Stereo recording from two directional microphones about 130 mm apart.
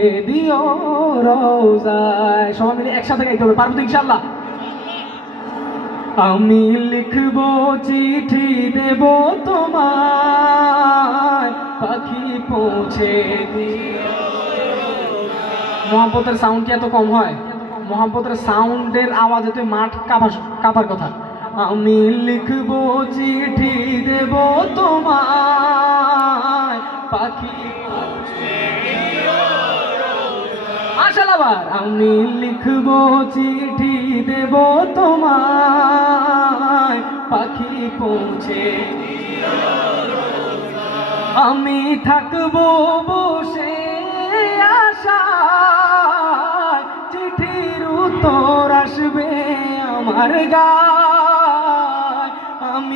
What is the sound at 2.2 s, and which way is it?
Music, 35° left (ahead or behind).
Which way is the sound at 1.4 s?
15° left (ahead or behind).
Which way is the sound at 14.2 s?
90° right.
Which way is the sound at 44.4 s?
40° left (ahead or behind).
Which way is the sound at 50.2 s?
40° left (ahead or behind).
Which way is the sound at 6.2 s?
40° left (ahead or behind).